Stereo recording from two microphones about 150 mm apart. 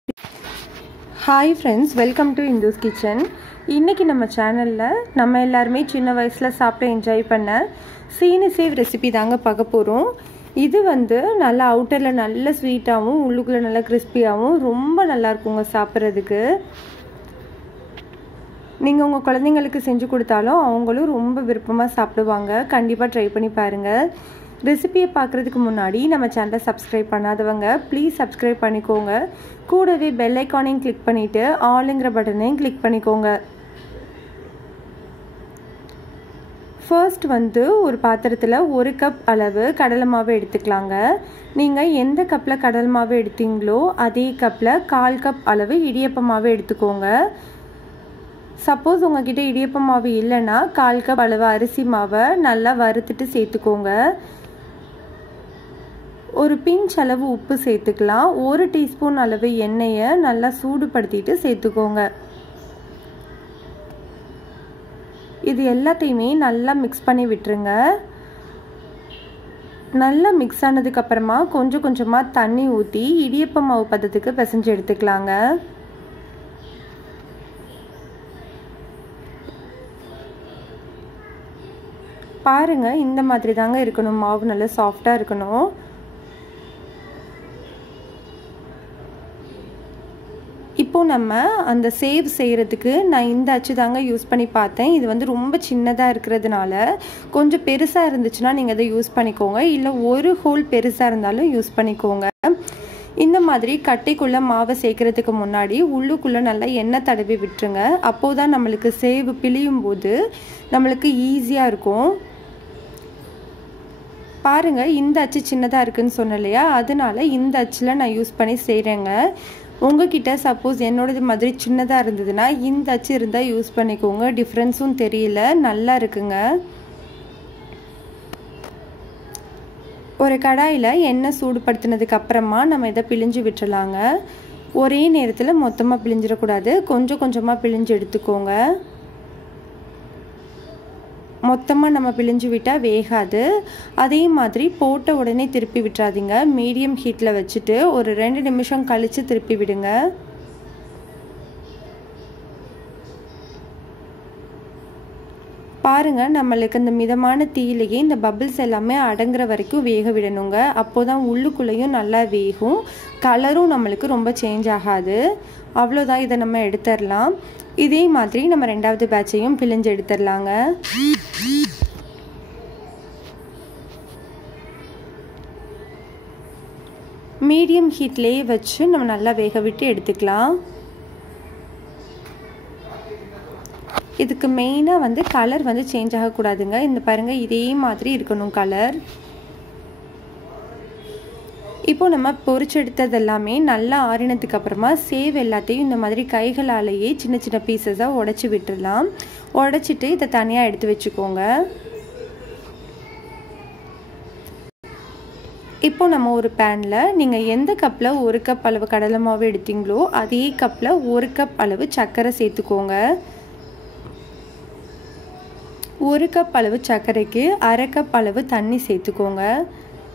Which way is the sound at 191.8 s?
25° left (ahead or behind).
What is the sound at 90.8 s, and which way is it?
A woman's voice, 25° left (ahead or behind).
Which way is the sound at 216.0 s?
20° left (ahead or behind).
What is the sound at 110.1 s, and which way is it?
A woman's voice, 20° left (ahead or behind).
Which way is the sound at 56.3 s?
25° left (ahead or behind).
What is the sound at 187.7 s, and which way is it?
A woman's voice, 30° left (ahead or behind).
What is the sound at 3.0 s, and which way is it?
A woman's voice, 10° left (ahead or behind).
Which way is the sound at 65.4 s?
20° left (ahead or behind).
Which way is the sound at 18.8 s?
15° left (ahead or behind).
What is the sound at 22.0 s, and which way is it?
A woman's voice, 20° left (ahead or behind).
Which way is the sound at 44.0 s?
20° left (ahead or behind).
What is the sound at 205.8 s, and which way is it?
A woman's voice, 25° left (ahead or behind).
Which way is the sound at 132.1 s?
25° left (ahead or behind).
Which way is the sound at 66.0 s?
20° left (ahead or behind).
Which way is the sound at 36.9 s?
20° left (ahead or behind).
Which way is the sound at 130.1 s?
25° left (ahead or behind).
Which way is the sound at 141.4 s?
25° left (ahead or behind).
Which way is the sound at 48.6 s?
20° left (ahead or behind).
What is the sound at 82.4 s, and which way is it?
A woman's voice, 20° left (ahead or behind).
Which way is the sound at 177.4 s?
35° left (ahead or behind).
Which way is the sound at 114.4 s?
20° left (ahead or behind).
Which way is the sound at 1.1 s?
45° left (ahead or behind).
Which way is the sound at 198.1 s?
25° left (ahead or behind).